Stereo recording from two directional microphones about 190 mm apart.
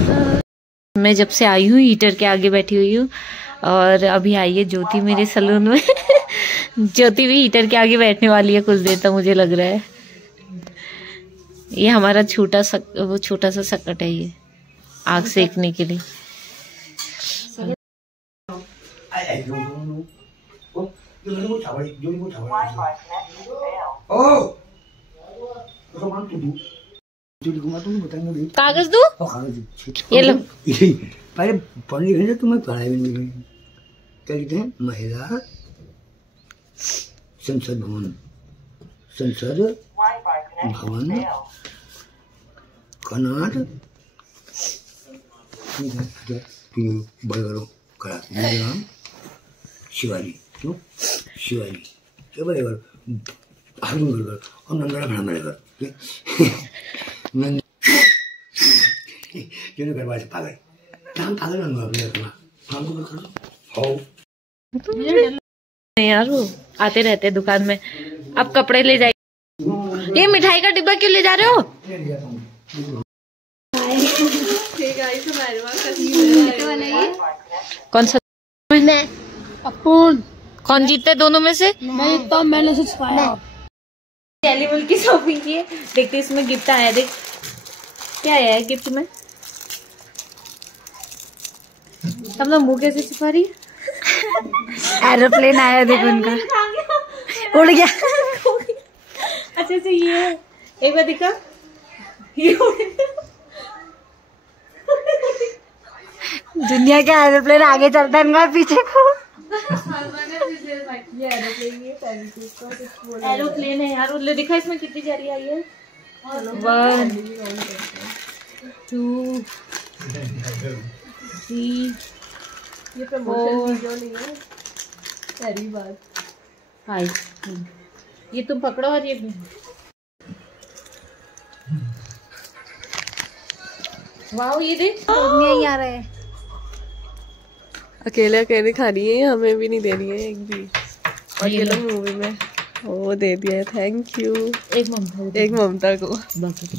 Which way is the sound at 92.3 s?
10° left (ahead or behind).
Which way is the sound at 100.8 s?
20° left (ahead or behind).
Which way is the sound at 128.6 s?
25° left (ahead or behind).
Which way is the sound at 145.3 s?
15° left (ahead or behind).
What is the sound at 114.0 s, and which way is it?
A woman's voice, 30° left (ahead or behind).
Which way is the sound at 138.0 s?
20° left (ahead or behind).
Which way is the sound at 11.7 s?
5° left (ahead or behind).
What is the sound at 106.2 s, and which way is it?
A woman's voice, 5° left (ahead or behind).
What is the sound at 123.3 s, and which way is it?
Speech, 25° left (ahead or behind).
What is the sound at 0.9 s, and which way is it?
Speech, 20° left (ahead or behind).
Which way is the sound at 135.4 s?
5° right (ahead or behind).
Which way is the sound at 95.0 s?
5° left (ahead or behind).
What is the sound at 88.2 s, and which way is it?
Speech, 35° left (ahead or behind).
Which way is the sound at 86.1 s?
35° left (ahead or behind).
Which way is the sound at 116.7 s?
30° left (ahead or behind).